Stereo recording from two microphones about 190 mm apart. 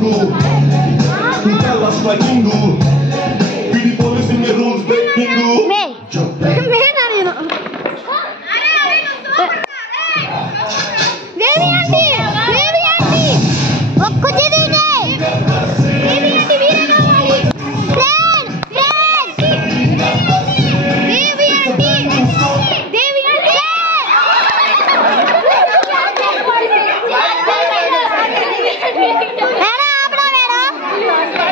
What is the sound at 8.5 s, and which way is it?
Children playing, 60° left (ahead or behind).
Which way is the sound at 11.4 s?
15° right (ahead or behind).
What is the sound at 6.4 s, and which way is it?
Music, 15° right (ahead or behind).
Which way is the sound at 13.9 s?
10° right (ahead or behind).